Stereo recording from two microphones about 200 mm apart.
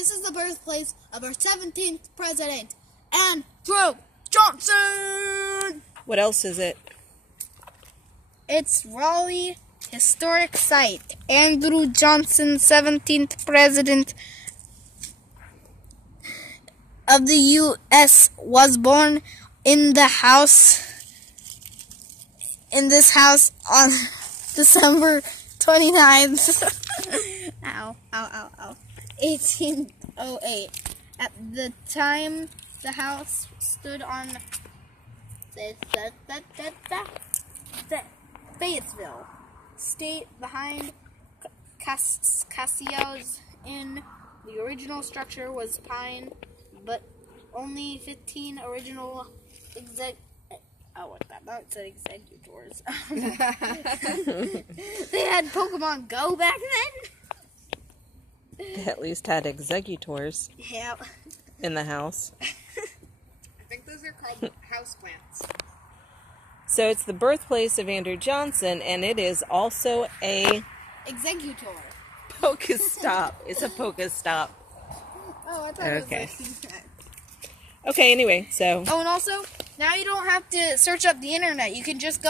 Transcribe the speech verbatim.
This is the birthplace of our seventeenth president, Andrew Johnson! What else is it? It's Raleigh Historic Site. Andrew Johnson, seventeenth president of the U S was born in the house, in this house on December twenty-ninth, ow, ow, ow, ow, eighteen oh eight. At the time the house stood on Fayetteville State behind Cass Cassius Inn. The original structure was pine, but only fifteen original exec. Oh, what that? That said executors. They had Pokemon Go back then. They at least had executors. Yeah. In the house. I think those are called houseplants. So it's the birthplace of Andrew Johnson, and it is also a executor. Pokestop. It's a Pokestop. Oh, I thought okay. It was like Okay, anyway, so... Oh, and also, now you don't have to search up the internet. You can just go...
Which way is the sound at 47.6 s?
5° right (ahead or behind).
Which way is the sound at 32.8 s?
10° right (ahead or behind).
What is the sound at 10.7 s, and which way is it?
Speech, 25° left (ahead or behind).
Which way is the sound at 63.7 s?
45° right (ahead or behind).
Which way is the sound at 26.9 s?
10° left (ahead or behind).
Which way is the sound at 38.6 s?
15° right (ahead or behind).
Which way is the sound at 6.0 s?
5° left (ahead or behind).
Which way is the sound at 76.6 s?
10° right (ahead or behind).